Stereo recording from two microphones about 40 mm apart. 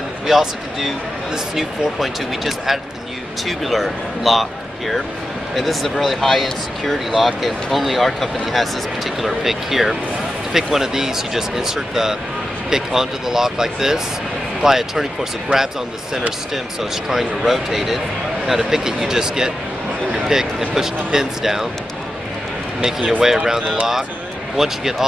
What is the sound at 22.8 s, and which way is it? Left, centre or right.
Speech, centre.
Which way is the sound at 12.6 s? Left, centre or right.
Centre.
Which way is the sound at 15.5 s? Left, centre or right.
Right.